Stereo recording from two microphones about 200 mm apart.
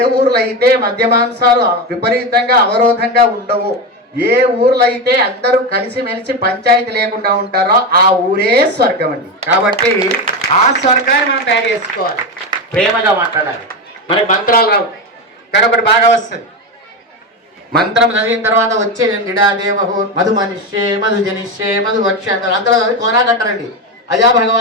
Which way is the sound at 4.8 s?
55° right (ahead or behind).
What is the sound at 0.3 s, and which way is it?
Speech, 50° right (ahead or behind).